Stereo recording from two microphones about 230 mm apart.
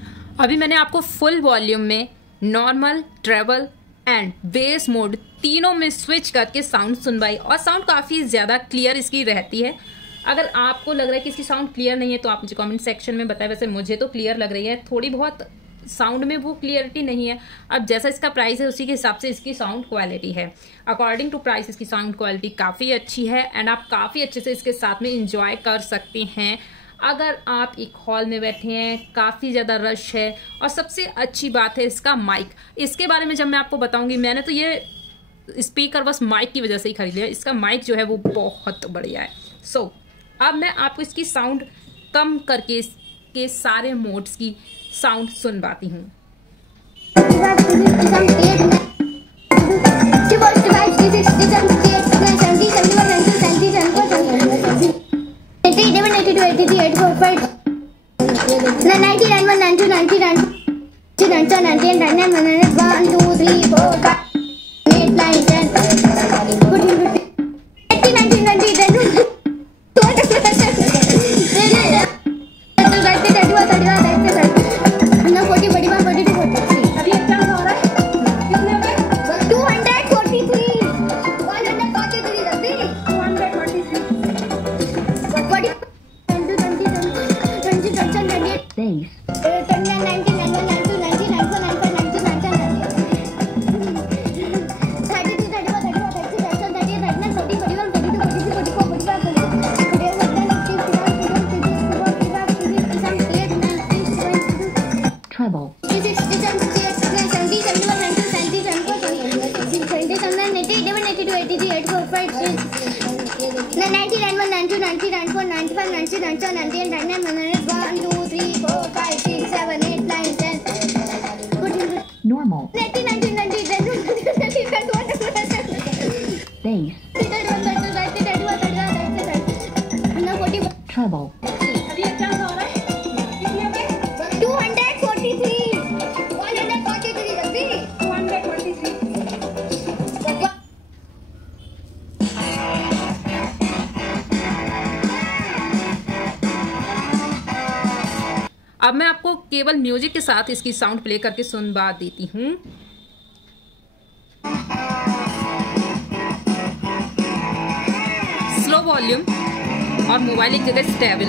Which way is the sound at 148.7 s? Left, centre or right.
Left.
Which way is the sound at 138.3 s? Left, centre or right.
Centre.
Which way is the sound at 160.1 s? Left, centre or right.
Left.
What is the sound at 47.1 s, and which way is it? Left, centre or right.
Music, centre.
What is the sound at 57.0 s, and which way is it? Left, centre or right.
Child singing, centre.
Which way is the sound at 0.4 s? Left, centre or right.
Left.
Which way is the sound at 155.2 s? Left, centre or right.
Centre.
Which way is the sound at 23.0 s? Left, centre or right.
Left.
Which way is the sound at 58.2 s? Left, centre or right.
Centre.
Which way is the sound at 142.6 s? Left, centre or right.
Centre.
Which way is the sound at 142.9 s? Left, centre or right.
Centre.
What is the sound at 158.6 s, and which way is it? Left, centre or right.
Music, left.